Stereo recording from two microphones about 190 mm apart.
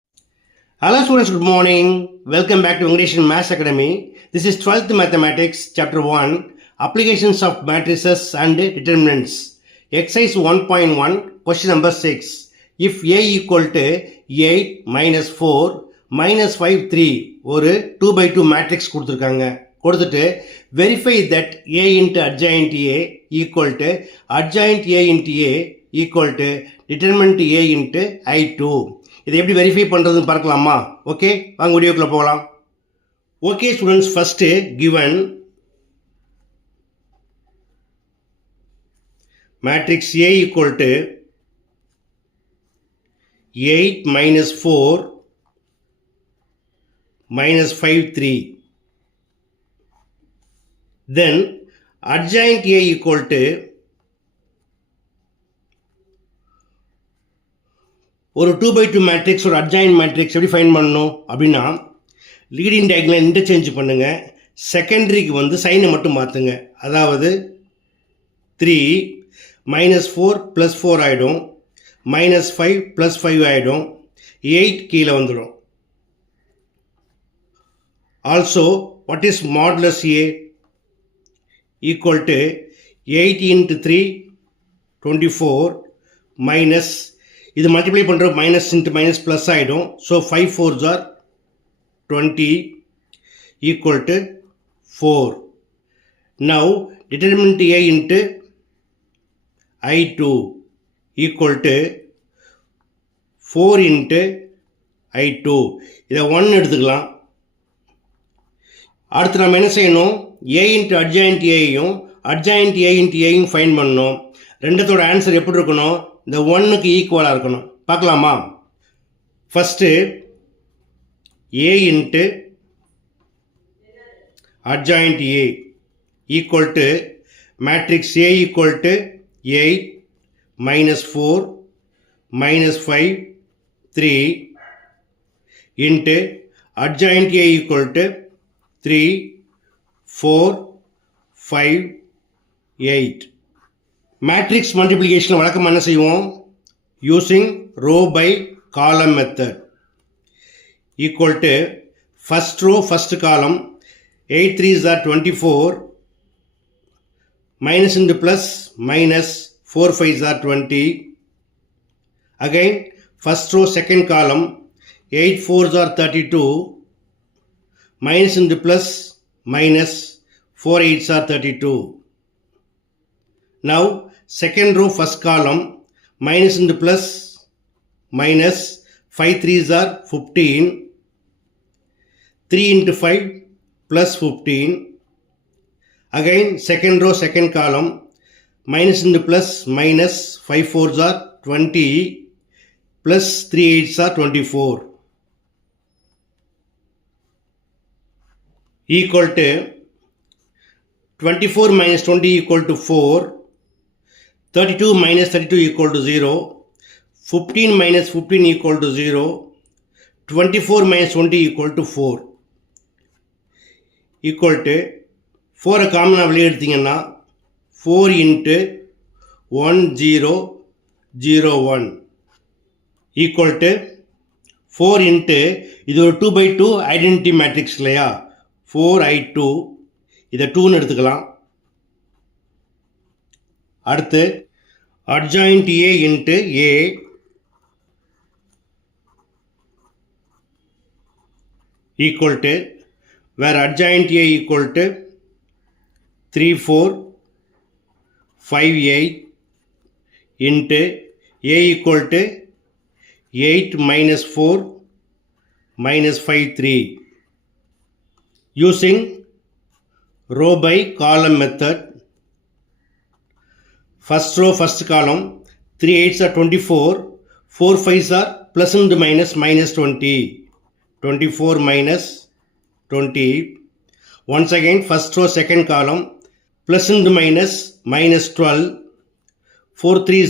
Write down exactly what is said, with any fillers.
Hello students, good morning. Welcome back to English and Maths Academy. This is twelfth Mathematics, Chapter one, Applications of Matrices and Determinants. Exercise one point one, question number six. If A equal to eight minus four minus five, three ஒரு two by two matrix கொடுத்திருக்காங்க. கொடுத்துட்டு verify that A into adjoint A equal to adjoint A into A equal to determinant A into I two. இதை எப்படி verify பண்ணுறதுன்னு பார்க்கலாமா? Okay, வாங்க வீடியோக்குள்ளே போகலாம். Okay students, first given matrix A equal to eight minus four minus five three, then adjoint A equal to ஒரு two by two matrix, ஒரு adjoint matrix எப்படி ஃபைன் பண்ணணும் அப்படின்னா, லீடிங் டயகனலை இன்டர்சேஞ்ச் பண்ணுங்கள், செகண்டரிக்கு வந்து சைனை மட்டும் மாற்றுங்க. அதாவது three minus four plus four ஆகிடும், மைனஸ் ஃபைவ் ப்ளஸ் ஃபைவ் ஆகிடும், எயிட் கீழே வந்துடும். Also what is modulus A equal to eight into three twenty four minus இது மல்டிப்ளை பண்ணுற மைனஸ் இன்ட்டு மைனஸ் ப்ளஸ் ஆகிடும். So five fours are twenty equal to four. Now determinant A into I two equal to four into I two. இதை one எடுத்துக்கலாம். அடுத்து நம்ம என்ன செய்யணும், A into adjoint ஏயும் அட்ஜாயிண்ட் ஏ இன்ட்டு ஏயும் fine பண்ணணும். ரெண்டத்தோட ஆன்சர் எப்படி இருக்கணும், இந்த ஒன்னுக்கு ஈக்குவலாக இருக்கணும். பார்க்கலாமா? First A into adjoint A equal to matrix A equal to eight minus four minus five three into adjoint A equal to three four five eight. Matrix multiplication வழக்கமாக என்ன செய்வோம், யூஸிங் ரோ பை காலம் method equal to first row first காலம் eight threes are twenty four minus into plus minus four fives are twenty. Again first row second column eight fours are thirty two minus into plus minus four eights are thirty two. Now second row first column minus into plus minus five threes are fifteen, three into five plus fifteen. Again second row second column minus into plus minus five fours are twenty plus three eights are twenty-four equal to twenty-four minus twenty equal to four, thirty-two minus thirty-two equal to zero, fifteen minus fifteen equal to zero, twenty-four minus twenty equal to four equal to four காமனாக வெளியே எடுத்தீங்கன்னா four into one zero zero one equal to four into இது ஒரு two by two identity matrix இல்லையா, four I two, இதை டூன்னு எடுத்துக்கலாம். அடுத்து adjoint A into A equal to where adjoint A equal to three four five eight into A equal to eight minus four minus five three using row by column method. First row first column three eights are twenty-four, four fives are plus and minus minus twenty, twenty-four minus twenty. Once again first row second column plus and minus minus twelve, four threes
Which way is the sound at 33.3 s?
40° left (ahead or behind).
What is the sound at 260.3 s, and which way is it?
Speech, 40° left (ahead or behind).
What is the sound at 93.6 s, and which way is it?
Speech, 40° left (ahead or behind).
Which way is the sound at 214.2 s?
40° left (ahead or behind).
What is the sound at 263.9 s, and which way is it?
Speech, 40° left (ahead or behind).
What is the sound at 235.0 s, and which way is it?
Speech, 45° left (ahead or behind).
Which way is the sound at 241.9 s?
45° left (ahead or behind).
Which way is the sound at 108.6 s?
40° left (ahead or behind).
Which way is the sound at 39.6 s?
45° left (ahead or behind).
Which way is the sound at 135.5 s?
40° left (ahead or behind).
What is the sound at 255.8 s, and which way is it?
Speech, 45° left (ahead or behind).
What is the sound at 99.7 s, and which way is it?
Speech, 40° left (ahead or behind).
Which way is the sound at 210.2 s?
40° left (ahead or behind).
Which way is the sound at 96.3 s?
40° left (ahead or behind).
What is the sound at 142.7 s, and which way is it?
A man's voice, 40° left (ahead or behind).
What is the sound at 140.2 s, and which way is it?
Speech, 45° left (ahead or behind).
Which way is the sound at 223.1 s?
35° left (ahead or behind).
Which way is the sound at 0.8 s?
25° left (ahead or behind).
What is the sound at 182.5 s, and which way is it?
Speech, 40° left (ahead or behind).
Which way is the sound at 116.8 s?
30° left (ahead or behind).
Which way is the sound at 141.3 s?
40° left (ahead or behind).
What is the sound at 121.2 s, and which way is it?
Speech, 40° left (ahead or behind).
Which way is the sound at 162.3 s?
40° left (ahead or behind).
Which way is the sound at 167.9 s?
40° left (ahead or behind).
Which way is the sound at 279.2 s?
40° left (ahead or behind).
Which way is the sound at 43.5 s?
45° left (ahead or behind).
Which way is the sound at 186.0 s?
40° left (ahead or behind).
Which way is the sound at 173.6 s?
40° left (ahead or behind).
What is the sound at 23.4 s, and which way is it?
Speech, 25° left (ahead or behind).